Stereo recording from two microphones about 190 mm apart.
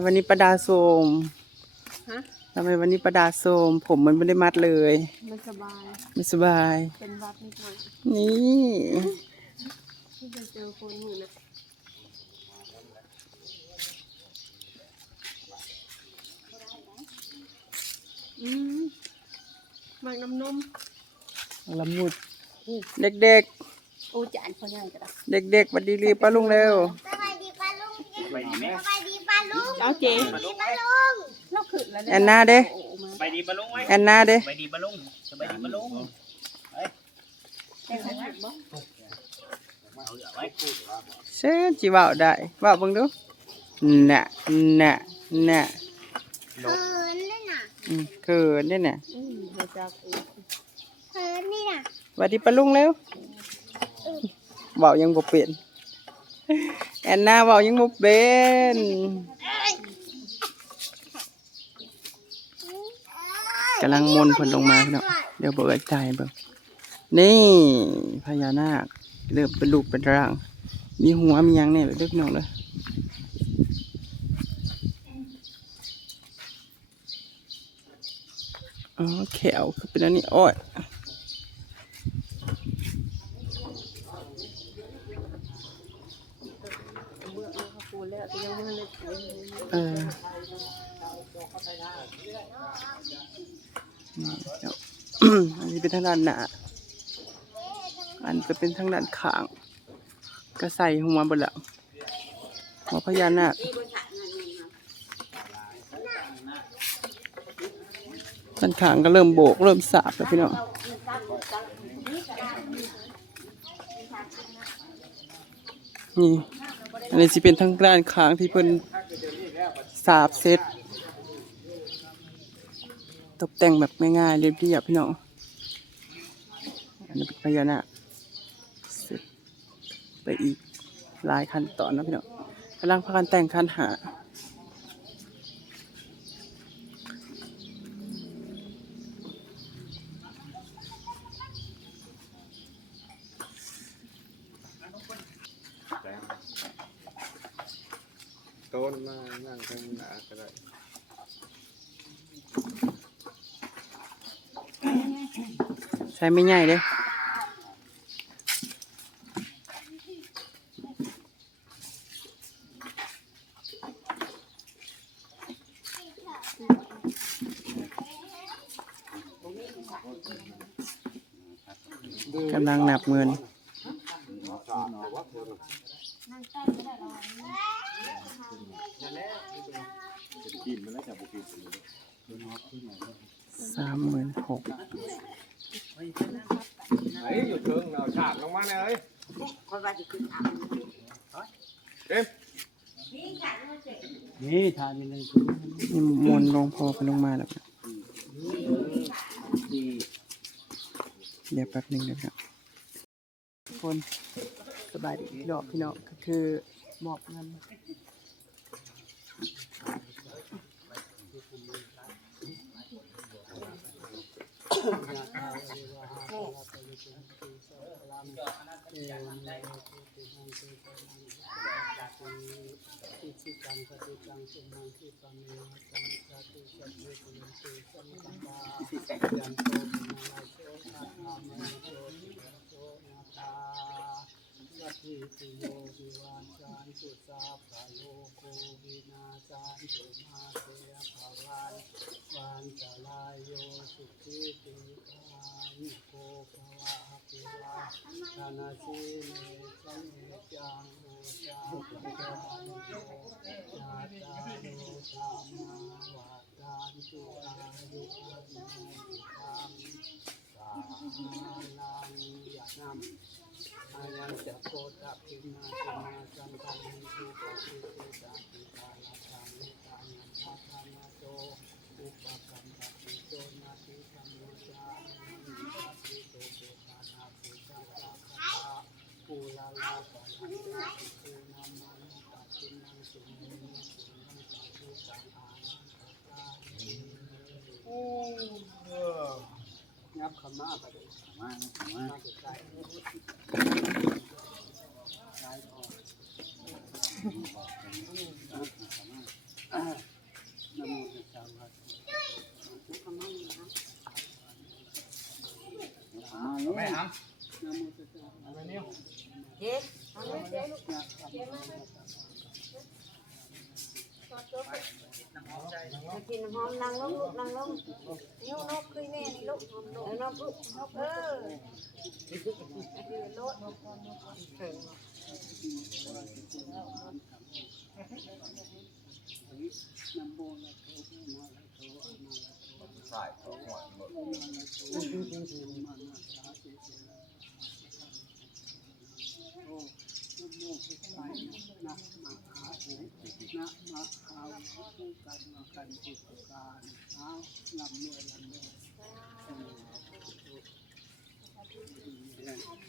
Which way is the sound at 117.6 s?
35° right (ahead or behind).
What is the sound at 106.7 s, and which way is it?
Rodents, 45° left (ahead or behind).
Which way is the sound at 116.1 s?
30° right (ahead or behind).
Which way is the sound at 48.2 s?
10° right (ahead or behind).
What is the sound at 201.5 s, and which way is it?
Speech, 5° right (ahead or behind).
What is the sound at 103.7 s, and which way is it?
Bird, 50° left (ahead or behind).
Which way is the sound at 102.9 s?
20° right (ahead or behind).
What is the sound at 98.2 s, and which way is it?
Speech, 10° right (ahead or behind).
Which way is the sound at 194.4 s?
20° left (ahead or behind).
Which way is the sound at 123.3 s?
25° right (ahead or behind).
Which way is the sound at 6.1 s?
30° right (ahead or behind).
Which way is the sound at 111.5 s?
25° left (ahead or behind).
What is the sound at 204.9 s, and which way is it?
Speech, 15° left (ahead or behind).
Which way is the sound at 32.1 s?
10° right (ahead or behind).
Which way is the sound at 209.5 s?
10° left (ahead or behind).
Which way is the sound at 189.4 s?
20° left (ahead or behind).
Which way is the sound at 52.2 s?
5° right (ahead or behind).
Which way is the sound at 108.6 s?
30° right (ahead or behind).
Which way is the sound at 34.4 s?
5° left (ahead or behind).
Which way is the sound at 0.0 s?
10° right (ahead or behind).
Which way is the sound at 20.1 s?
25° right (ahead or behind).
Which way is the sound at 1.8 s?
Centre (ahead or behind).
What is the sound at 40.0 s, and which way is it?
Speech, centre (ahead or behind).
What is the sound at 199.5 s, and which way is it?
Pigeon, 5° left (ahead or behind).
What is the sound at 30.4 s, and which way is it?
Children playing, centre (ahead or behind).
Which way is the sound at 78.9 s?
45° right (ahead or behind).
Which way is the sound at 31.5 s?
30° right (ahead or behind).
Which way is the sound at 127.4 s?
15° right (ahead or behind).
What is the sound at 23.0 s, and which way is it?
Speech, 20° right (ahead or behind).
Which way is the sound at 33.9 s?
10° right (ahead or behind).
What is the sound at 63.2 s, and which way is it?
Babbling, 20° right (ahead or behind).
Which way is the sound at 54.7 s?
15° right (ahead or behind).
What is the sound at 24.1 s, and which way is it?
Speech, 40° right (ahead or behind).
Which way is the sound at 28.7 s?
10° right (ahead or behind).